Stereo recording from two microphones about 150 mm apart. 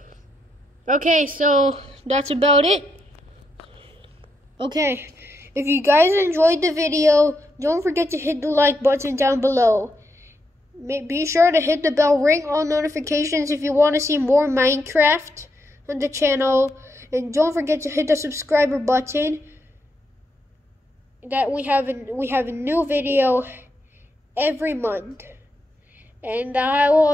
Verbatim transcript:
Okay, so that's about it. Okay, if you guys enjoyed the video, don't forget to hit the like button down below. Be sure to hit the bell, ring all notifications if you want to see more Minecraft on the channel. And don't forget to hit the subscriber button. That we have a, we have a new video every month. And I will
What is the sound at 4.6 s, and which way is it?
A woman's voice, 20° right (ahead or behind).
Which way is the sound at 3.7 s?
35° right (ahead or behind).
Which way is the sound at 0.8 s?
60° right (ahead or behind).